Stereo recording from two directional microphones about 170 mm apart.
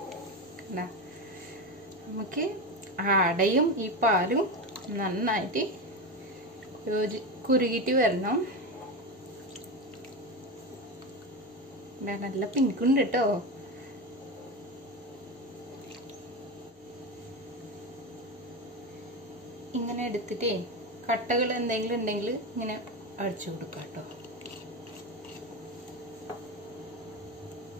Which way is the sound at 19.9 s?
40° right (ahead or behind).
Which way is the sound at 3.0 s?
55° right (ahead or behind).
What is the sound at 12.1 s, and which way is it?
A woman's voice, 55° right (ahead or behind).